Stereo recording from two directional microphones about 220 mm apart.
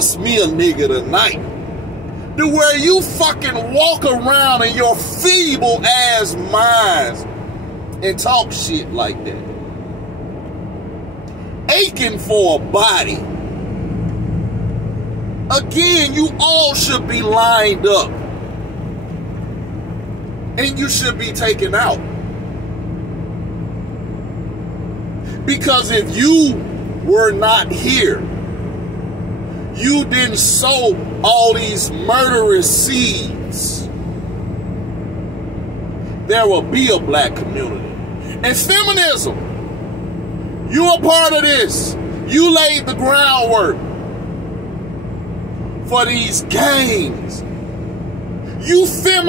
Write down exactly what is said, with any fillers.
me a nigga tonight. To where you fucking walk around in your feeble ass minds and talk shit like that. Aching for a body. Again, you all should be lined up. And you should be taken out. Because if you were not here, you didn't sow all these murderous seeds, there will be a black community. And feminism, you are part of this. You laid the groundwork for these gangs. You fem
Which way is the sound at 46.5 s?
15° right (ahead or behind).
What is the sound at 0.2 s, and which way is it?
Speech, 20° right (ahead or behind).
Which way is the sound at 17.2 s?
15° right (ahead or behind).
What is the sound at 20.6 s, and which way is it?
Speech, 15° right (ahead or behind).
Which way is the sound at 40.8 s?
15° right (ahead or behind).